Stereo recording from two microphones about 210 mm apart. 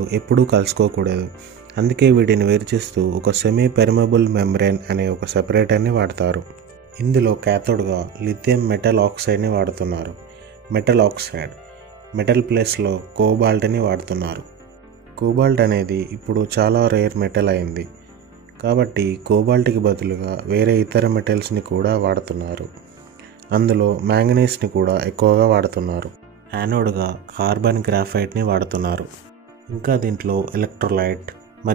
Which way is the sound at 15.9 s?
50° right (ahead or behind).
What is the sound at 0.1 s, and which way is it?
Speech, 50° right (ahead or behind).